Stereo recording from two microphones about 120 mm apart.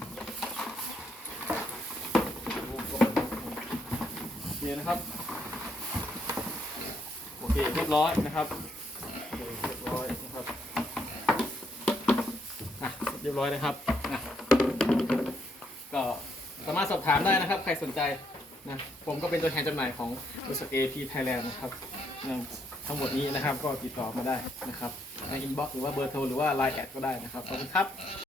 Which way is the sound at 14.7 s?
5° left (ahead or behind).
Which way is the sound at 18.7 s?
20° left (ahead or behind).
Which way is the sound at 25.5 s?
20° left (ahead or behind).